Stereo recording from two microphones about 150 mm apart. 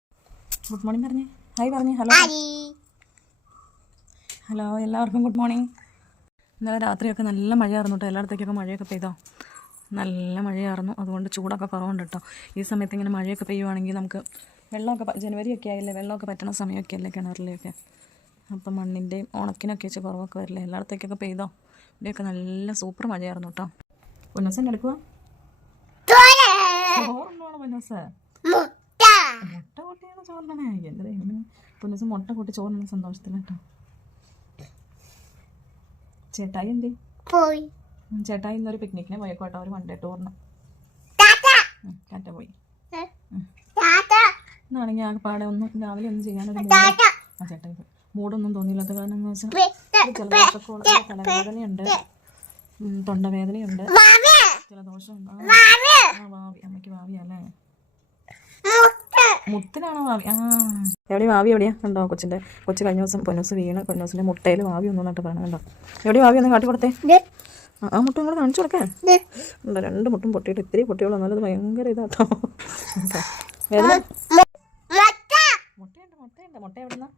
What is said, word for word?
Good morning പറഞ്ഞേ, hi പറഞ്ഞേ. Hello hello എല്ലാവർക്കും ഗുഡ് മോർണിംഗ്. ഇന്നലെ രാത്രിയൊക്കെ നല്ല മഴയായിരുന്നു കേട്ടോ, എല്ലായിടത്തേക്കൊക്കെ മഴയൊക്കെ പെയ്തോ, നല്ല മഴയായിരുന്നു. അതുകൊണ്ട് ചൂടൊക്കെ കുറവുണ്ട് കേട്ടോ. ഈ സമയത്ത് ഇങ്ങനെ മഴയൊക്കെ പെയ്യുവാണെങ്കിൽ നമുക്ക് വെള്ളമൊക്കെ ജനുവരിയൊക്കെ ആയില്ലേ, വെള്ളമൊക്കെ പറ്റുന്ന സമയമൊക്കെ അല്ലേ കിണറിലെയൊക്കെ. അപ്പം മണ്ണിൻ്റെയും ഉണക്കിനൊക്കെ വെച്ച് കുറവൊക്കെ വരില്ലേ, എല്ലായിടത്തേക്കൊക്കെ പെയ്തോ. ഇവിടെയൊക്കെ നല്ല സൂപ്പർ മഴയായിരുന്നു കേട്ടോ. പൊന്നസൻ എടുക്കുക ചോറിനാണ് പൊന്നസ മുട്ട കൂട്ടിയാണ് ചോറിനാണ്. എൻ്റെ ദൈവമേ, പൊന്നസ് മുട്ട കൂട്ടി ചോറിനാണ് സന്തോഷത്തിൽ കേട്ടോ. ചേട്ടായി എന്തേ പോയി? ചേട്ടായി ഇന്നൊരു പിക്നിക്കിന് പോയേക്കോട്ടോ, ഒരു വൺ ഡേ ടൂറിന്. ടാറ്റ പോയി. എന്നാണെങ്കിൽ ആ പാടെ ഒന്നും രാവിലെ ഒന്നും ചെയ്യാനൊരു ആ ചേട്ടായി പോയി. മൂടൊന്നും തോന്നിയില്ലാത്ത കാരണം എന്ന് വെച്ചാൽ ജലദോഷമൊക്കെ തലവേദനയുണ്ട്, തൊണ്ടവേദനയുണ്ട്, ജലദോഷമുണ്ട്. ആ വാവി, അമ്മയ്ക്ക് വാവിയല്ലേ? മുത്തിനാണോ വാവി? ആ എവിടെ വാവി എവിടെയാ കണ്ടോ? കൊച്ചിൻ്റെ കൊച്ചു കഴിഞ്ഞ ദിവസം പൊന്നൂസ് വീണ് പൊന്നൂസിൻ്റെ മുട്ടയിൽ വാവി ഒന്നും എന്നിട്ട് പറയണം കണ്ടോ. എവിടെ വാവി ഒന്ന് കാട്ടി കൊടുത്തേ. ആ മുട്ടും കൂടെ കാണിച്ചു കൊടുക്കേ. ഉണ്ടോ രണ്ട് മുട്ടും പൊട്ടിയിട്ട് ഇത്തിരി പൊട്ടിയുള്ളൂ, എന്നാലും ഭയങ്കര ഇതാട്ടോ. വേദന മുട്ടയുണ്ട് മുട്ടയുണ്ട് മുട്ട എവിടുന്ന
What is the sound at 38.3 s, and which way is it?
Speech, 25° right (ahead or behind).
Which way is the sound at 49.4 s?
10° left (ahead or behind).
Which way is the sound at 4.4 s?
5° right (ahead or behind).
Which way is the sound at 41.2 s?
5° left (ahead or behind).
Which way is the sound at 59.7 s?
15° right (ahead or behind).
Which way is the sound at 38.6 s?
15° right (ahead or behind).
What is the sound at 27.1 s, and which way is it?
Baby cry, 20° right (ahead or behind).